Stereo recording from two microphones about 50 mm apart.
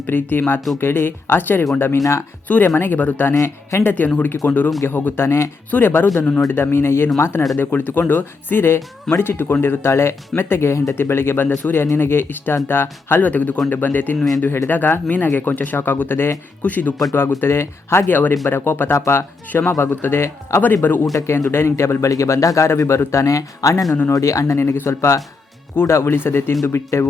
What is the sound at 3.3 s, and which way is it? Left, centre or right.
Speech, left.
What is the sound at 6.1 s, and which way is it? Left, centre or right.
Speech, left.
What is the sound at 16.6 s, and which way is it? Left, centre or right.
Speech, left.